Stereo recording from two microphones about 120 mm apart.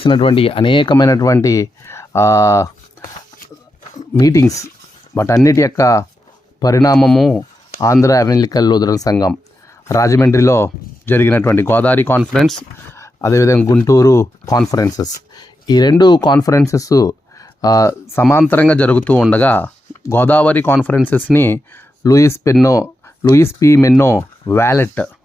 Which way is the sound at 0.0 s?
45° left (ahead or behind).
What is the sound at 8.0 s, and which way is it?
A man's voice, 30° left (ahead or behind).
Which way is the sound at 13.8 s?
25° left (ahead or behind).